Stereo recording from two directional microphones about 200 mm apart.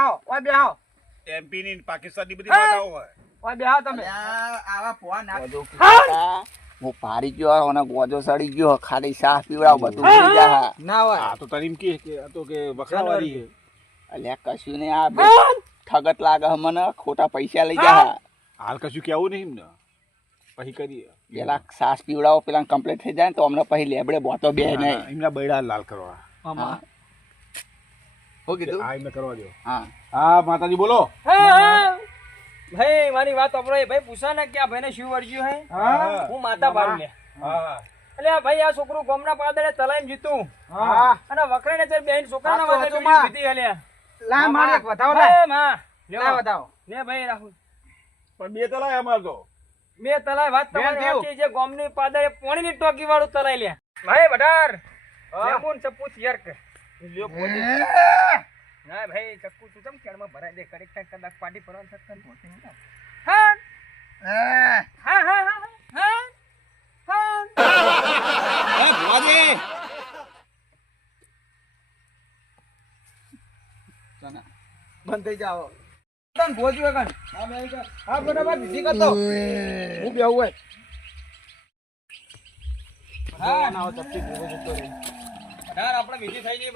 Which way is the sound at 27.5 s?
45° left (ahead or behind).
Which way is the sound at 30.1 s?
Centre (ahead or behind).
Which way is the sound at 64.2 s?
20° left (ahead or behind).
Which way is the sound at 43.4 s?
10° right (ahead or behind).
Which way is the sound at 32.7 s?
10° right (ahead or behind).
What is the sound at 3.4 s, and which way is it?
Speech, 5° left (ahead or behind).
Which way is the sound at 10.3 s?
10° left (ahead or behind).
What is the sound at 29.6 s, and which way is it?
Speech, 10° left (ahead or behind).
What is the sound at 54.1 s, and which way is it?
Speech, 10° left (ahead or behind).